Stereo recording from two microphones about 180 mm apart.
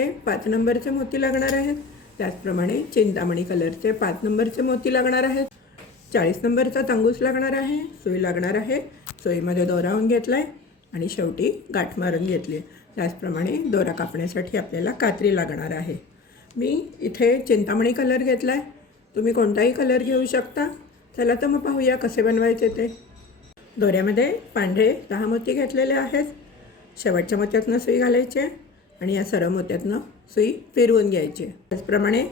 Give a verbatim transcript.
पाच नंबरचे मोती लागणार आहेत. त्याचप्रमाणे चिंतामणी कलरचे पाच नंबरचे मोती लागणार आहेत. चाळीस नंबरचा तांगूस लागणार आहे. सुई लागणार आहे. सुईमध्ये दोरावून घेतला आहे आणि शेवटी गाठ मारून घेतली. त्याचप्रमाणे दोरा कापण्यासाठी आपल्याला कात्री लागणार आहे. मी इथे चिंतामणी कलर घेतला आहे. तुम्ही कोणताही कलर घेऊ शकता. चला तर मग पाहूया कसे बनवायचे ते. दोऱ्यामध्ये पांढरे दहा मोती घेतलेले आहेत. शेवटच्या मोत्यातनं सुई घालायची आणि या सर्व मोत्यातनं सुई फिरवून घ्यायची. त्याचप्रमाणे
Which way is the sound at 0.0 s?
55° left (ahead or behind).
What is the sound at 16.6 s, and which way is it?
Speech, 55° left (ahead or behind).